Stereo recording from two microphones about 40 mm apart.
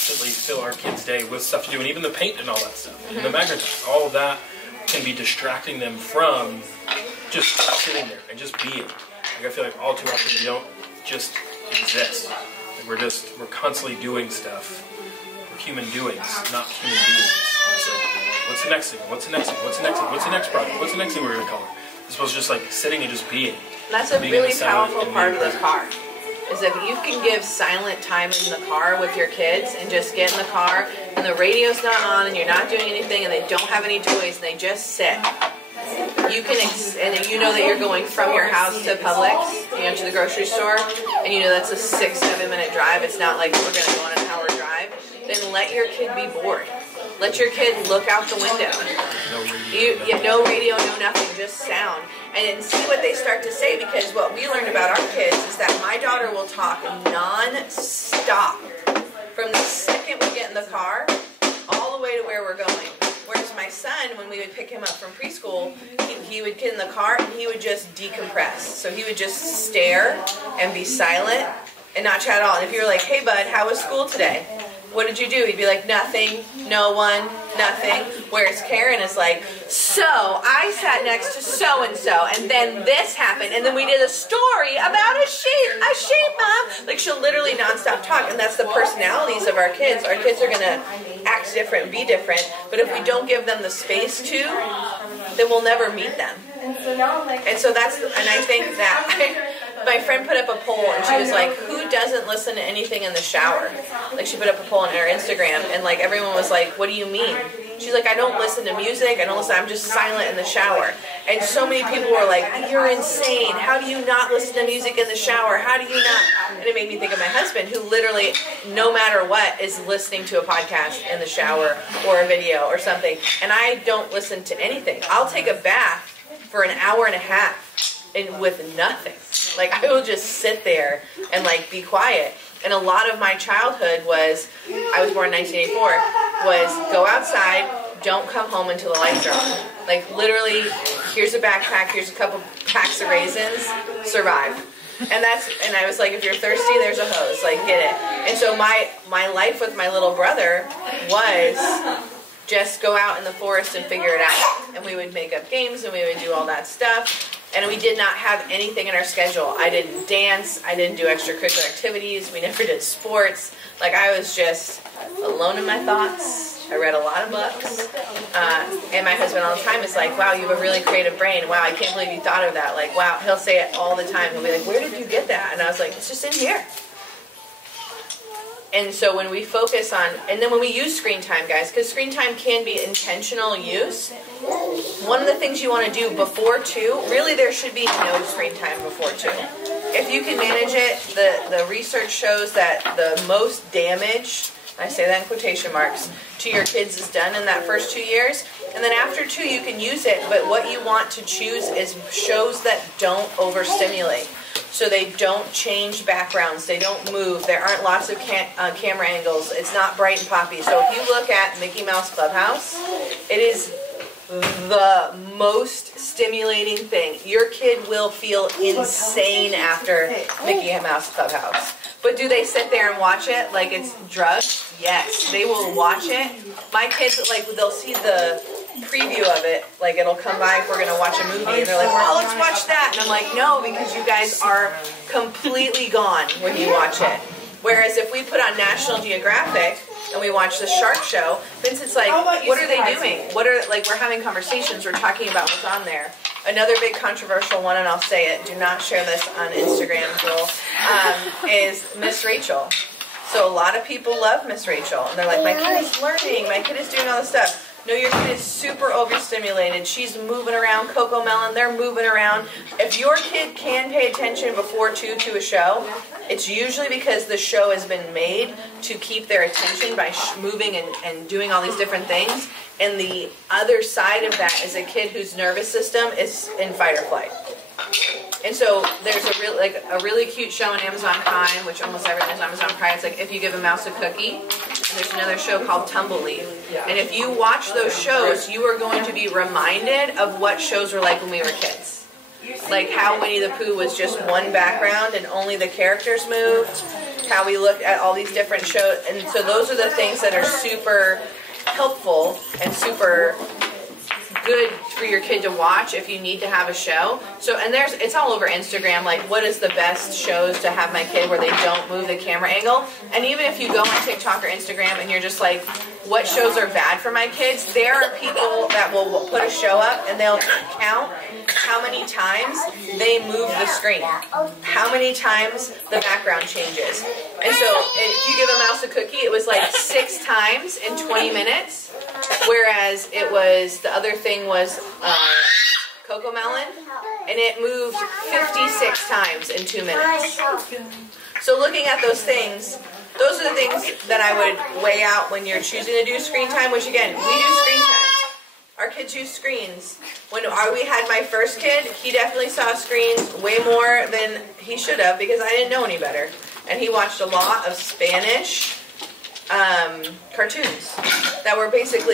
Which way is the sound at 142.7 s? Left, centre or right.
Left.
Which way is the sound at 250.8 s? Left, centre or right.
Right.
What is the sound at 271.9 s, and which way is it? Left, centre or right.
A woman's voice, centre.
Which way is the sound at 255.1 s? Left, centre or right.
Right.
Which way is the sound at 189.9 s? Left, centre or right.
Centre.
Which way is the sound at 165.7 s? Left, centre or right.
Centre.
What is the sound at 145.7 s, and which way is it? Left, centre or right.
A woman's voice, centre.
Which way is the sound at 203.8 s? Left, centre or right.
Centre.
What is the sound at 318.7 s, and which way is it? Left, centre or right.
A woman's voice, centre.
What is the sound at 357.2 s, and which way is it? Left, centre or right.
A woman's voice, centre.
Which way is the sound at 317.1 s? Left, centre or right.
Centre.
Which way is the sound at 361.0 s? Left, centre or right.
Centre.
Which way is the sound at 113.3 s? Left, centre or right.
Centre.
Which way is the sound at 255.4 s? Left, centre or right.
Right.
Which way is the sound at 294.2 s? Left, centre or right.
Centre.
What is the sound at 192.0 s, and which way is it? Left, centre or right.
A woman's voice, centre.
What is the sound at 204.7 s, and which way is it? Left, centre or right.
A woman's voice, centre.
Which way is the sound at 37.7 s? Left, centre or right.
Centre.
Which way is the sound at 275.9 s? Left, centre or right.
Centre.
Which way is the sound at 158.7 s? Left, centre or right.
Centre.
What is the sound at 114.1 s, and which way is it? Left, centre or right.
A woman's voice, centre.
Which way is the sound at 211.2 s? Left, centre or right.
Centre.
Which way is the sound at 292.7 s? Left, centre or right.
Centre.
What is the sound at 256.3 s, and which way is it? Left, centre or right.
A woman's voice, centre.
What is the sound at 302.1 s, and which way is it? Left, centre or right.
A woman's voice, centre.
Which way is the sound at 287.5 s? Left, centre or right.
Centre.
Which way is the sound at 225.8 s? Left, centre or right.
Centre.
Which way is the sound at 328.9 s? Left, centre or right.
Centre.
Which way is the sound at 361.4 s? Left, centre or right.
Centre.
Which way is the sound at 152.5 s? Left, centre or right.
Centre.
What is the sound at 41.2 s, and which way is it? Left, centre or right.
A woman's voice, centre.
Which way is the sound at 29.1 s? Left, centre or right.
Centre.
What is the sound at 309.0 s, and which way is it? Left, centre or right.
Speech, centre.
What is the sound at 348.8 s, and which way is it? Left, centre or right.
A woman's voice, centre.